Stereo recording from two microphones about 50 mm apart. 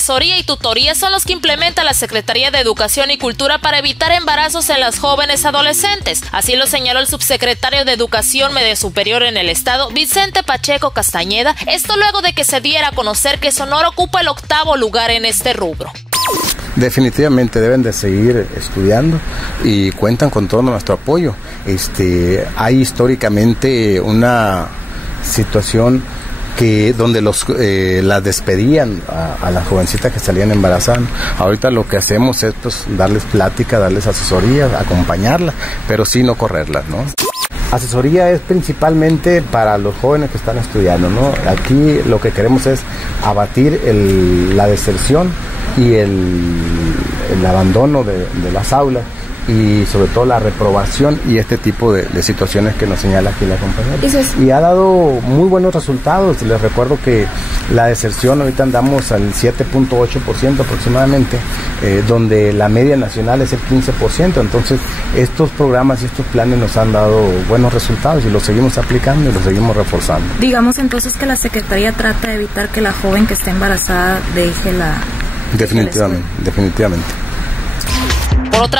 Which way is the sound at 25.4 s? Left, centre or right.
Centre.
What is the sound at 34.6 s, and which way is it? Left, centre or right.
Speech, centre.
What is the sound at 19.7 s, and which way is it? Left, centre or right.
Speech, centre.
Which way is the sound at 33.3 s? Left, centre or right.
Centre.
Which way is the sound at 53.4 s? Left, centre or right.
Right.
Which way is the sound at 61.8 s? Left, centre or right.
Centre.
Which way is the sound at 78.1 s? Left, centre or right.
Centre.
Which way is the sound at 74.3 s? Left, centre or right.
Left.